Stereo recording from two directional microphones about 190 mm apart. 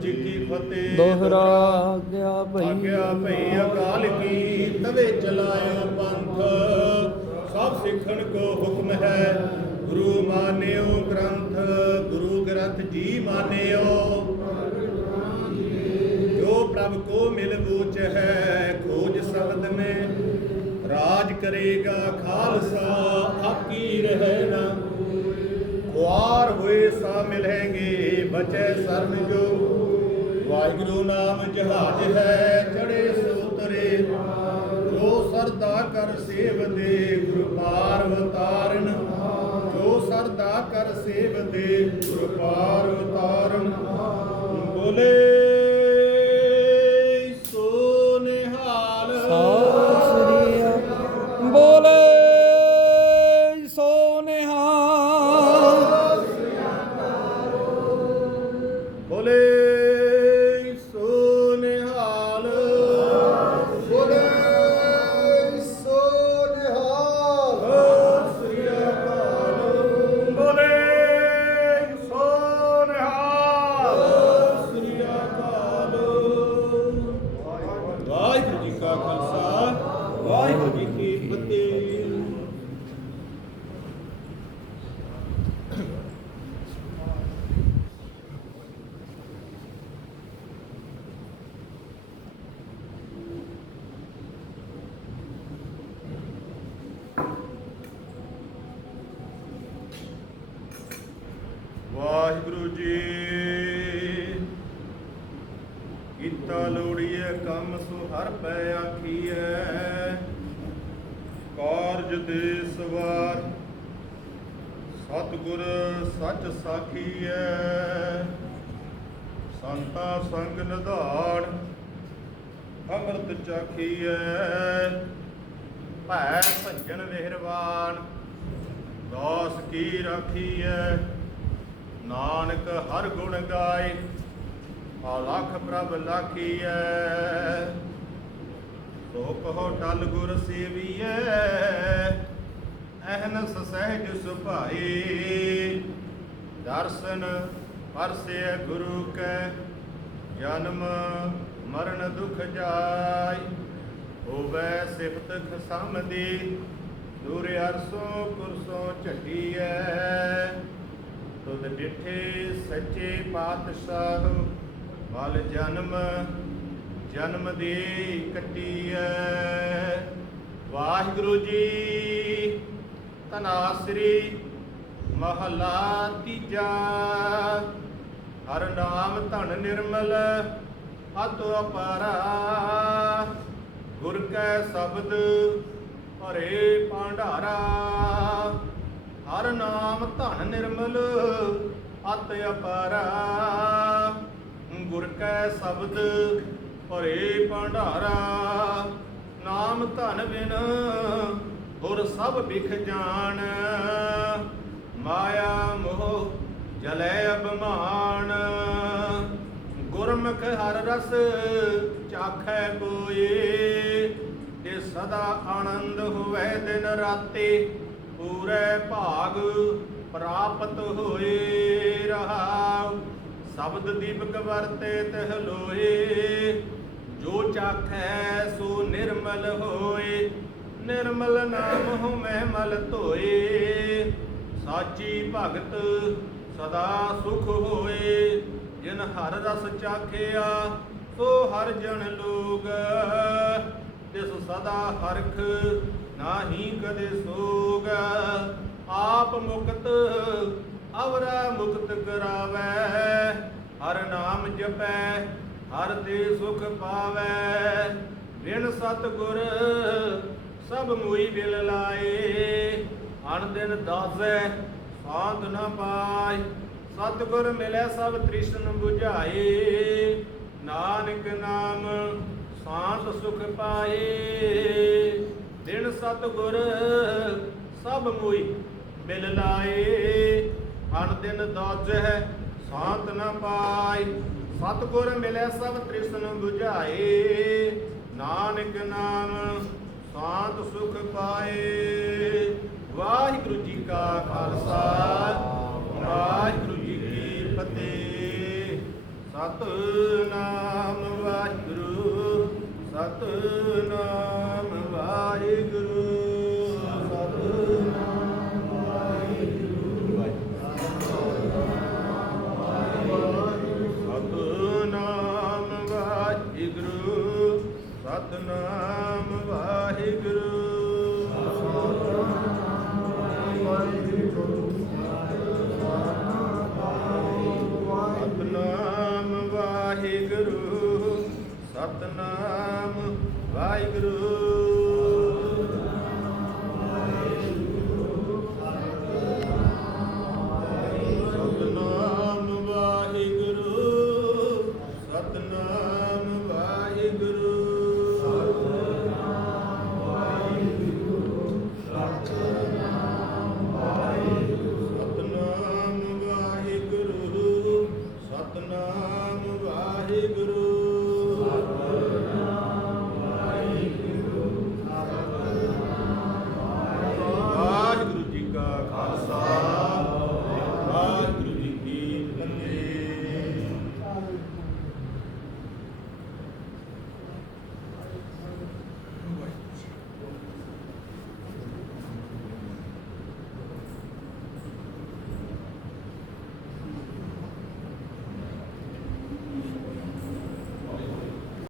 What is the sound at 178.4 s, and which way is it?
Speech, 5° right (ahead or behind).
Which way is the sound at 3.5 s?
5° right (ahead or behind).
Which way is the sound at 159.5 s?
5° right (ahead or behind).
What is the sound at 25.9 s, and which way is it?
Speech, 20° right (ahead or behind).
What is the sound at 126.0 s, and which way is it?
Speech, 5° right (ahead or behind).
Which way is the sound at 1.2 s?
25° left (ahead or behind).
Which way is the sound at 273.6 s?
5° right (ahead or behind).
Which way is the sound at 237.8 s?
5° right (ahead or behind).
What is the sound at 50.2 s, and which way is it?
Chant, 25° right (ahead or behind).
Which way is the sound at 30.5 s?
25° left (ahead or behind).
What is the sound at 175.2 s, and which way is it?
Mantra, 5° right (ahead or behind).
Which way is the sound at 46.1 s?
40° left (ahead or behind).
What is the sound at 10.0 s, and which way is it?
Mantra, 60° right (ahead or behind).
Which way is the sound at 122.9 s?
5° right (ahead or behind).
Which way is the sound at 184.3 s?
5° right (ahead or behind).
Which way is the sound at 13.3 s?
70° right (ahead or behind).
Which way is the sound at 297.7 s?
5° right (ahead or behind).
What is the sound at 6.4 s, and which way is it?
Music, 30° right (ahead or behind).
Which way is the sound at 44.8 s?
40° left (ahead or behind).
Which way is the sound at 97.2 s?
60° right (ahead or behind).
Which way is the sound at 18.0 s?
65° right (ahead or behind).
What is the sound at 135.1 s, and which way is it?
Speech, 5° right (ahead or behind).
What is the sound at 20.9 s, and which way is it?
Mantra, 60° right (ahead or behind).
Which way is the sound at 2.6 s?
5° right (ahead or behind).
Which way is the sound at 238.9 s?
5° right (ahead or behind).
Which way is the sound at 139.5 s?
5° right (ahead or behind).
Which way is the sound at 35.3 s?
55° left (ahead or behind).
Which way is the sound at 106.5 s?
5° right (ahead or behind).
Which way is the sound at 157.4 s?
5° right (ahead or behind).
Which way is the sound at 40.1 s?
55° left (ahead or behind).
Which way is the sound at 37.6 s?
60° left (ahead or behind).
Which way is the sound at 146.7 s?
5° right (ahead or behind).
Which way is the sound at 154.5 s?
5° right (ahead or behind).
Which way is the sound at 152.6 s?
5° right (ahead or behind).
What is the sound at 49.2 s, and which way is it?
Mantra, 30° right (ahead or behind).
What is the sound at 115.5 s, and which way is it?
A man's voice, 5° right (ahead or behind).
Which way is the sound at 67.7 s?
10° left (ahead or behind).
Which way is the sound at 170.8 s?
5° right (ahead or behind).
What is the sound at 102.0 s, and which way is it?
Mantra, 5° right (ahead or behind).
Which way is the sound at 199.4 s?
5° right (ahead or behind).